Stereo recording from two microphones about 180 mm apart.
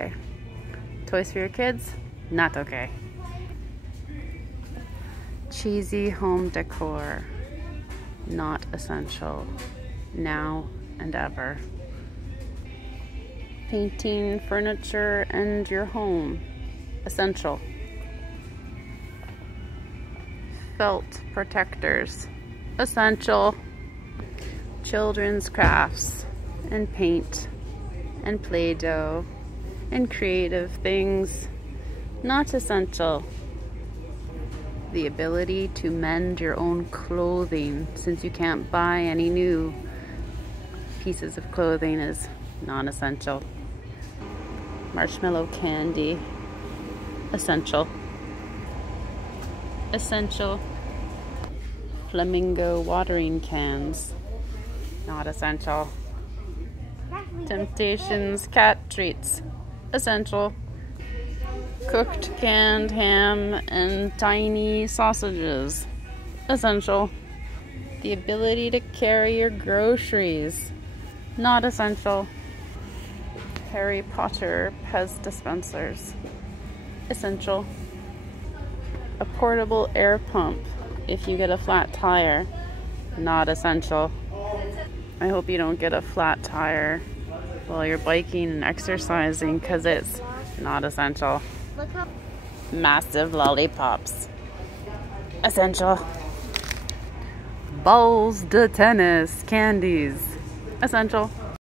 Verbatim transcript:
Okay. Toys for your kids? Not okay. Cheesy home decor. Not essential. Now and ever. Painting, furniture, and your home. Essential. Felt protectors. Essential. Children's crafts and paint and Play-Doh and creative things. Not essential. The ability to mend your own clothing, since you can't buy any new pieces of clothing, is non-essential. Marshmallow candy. Essential. Essential. Flamingo watering cans. Not essential. Temptations cat treats. Essential. Cooked canned ham and tiny sausages. Essential. The ability to carry your groceries. Not essential. Harry Potter Pez dispensers. Essential. A portable air pump if you get a flat tire. Not essential. I hope you don't get a flat tire while you're biking and exercising, because it's not essential. Massive lollipops. Essential. Balls de tennis candies. Essential.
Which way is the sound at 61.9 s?
20° left (ahead or behind).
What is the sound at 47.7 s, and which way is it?
Speech, 20° left (ahead or behind).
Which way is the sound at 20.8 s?
10° right (ahead or behind).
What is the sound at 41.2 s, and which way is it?
Speech, 5° left (ahead or behind).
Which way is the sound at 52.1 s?
30° left (ahead or behind).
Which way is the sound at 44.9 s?
25° left (ahead or behind).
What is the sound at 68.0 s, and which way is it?
A woman's voice, 35° left (ahead or behind).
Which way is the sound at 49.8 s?
30° left (ahead or behind).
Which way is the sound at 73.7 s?
15° left (ahead or behind).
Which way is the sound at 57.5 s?
35° left (ahead or behind).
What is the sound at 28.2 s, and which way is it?
Speech, 5° left (ahead or behind).